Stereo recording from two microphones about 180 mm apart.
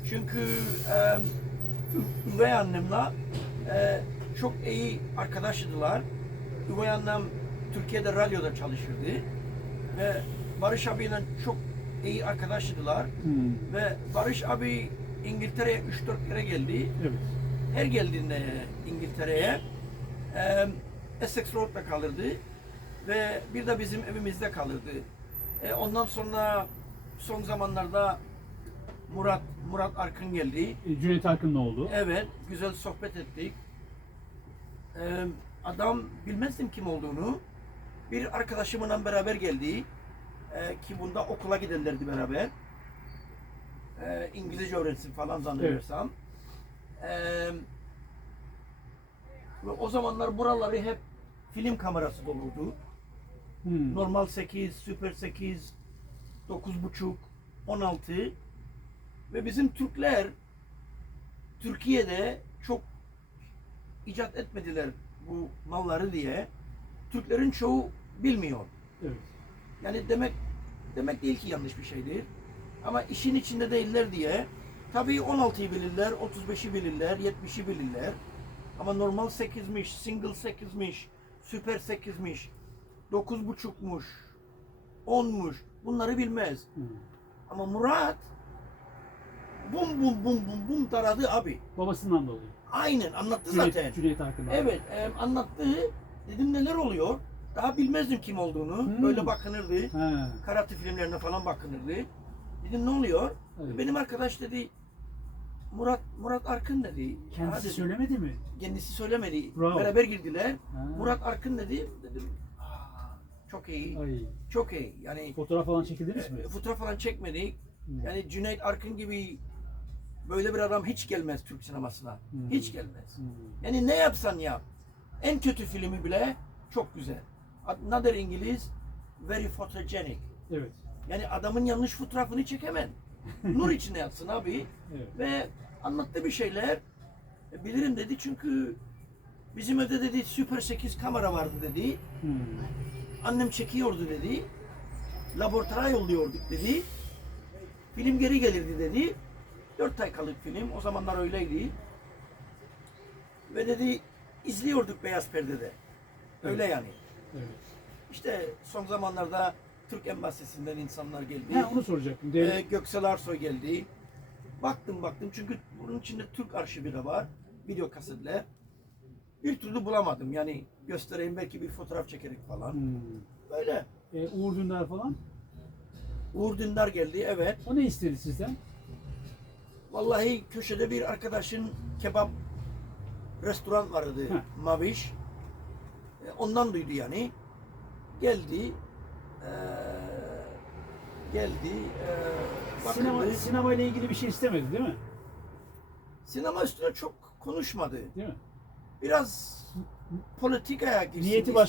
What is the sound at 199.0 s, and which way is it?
Speech, 20° left (ahead or behind).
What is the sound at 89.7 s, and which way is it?
A man's voice, 15° left (ahead or behind).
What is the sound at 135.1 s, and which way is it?
Speech, 10° left (ahead or behind).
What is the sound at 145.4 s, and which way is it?
Speech, 15° left (ahead or behind).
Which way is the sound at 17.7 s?
10° left (ahead or behind).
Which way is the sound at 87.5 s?
15° left (ahead or behind).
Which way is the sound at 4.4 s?
10° left (ahead or behind).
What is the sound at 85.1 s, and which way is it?
Speech, 20° left (ahead or behind).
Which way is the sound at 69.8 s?
15° left (ahead or behind).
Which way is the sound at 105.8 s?
15° left (ahead or behind).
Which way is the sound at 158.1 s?
15° left (ahead or behind).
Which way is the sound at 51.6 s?
20° left (ahead or behind).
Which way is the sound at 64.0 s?
10° left (ahead or behind).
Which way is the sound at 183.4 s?
20° left (ahead or behind).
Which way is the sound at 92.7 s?
20° left (ahead or behind).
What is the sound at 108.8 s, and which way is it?
A man's voice, 20° left (ahead or behind).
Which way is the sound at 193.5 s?
25° left (ahead or behind).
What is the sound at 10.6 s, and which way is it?
A man's voice, 10° left (ahead or behind).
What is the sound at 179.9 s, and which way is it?
Speech, 20° left (ahead or behind).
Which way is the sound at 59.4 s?
10° left (ahead or behind).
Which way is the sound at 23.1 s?
10° left (ahead or behind).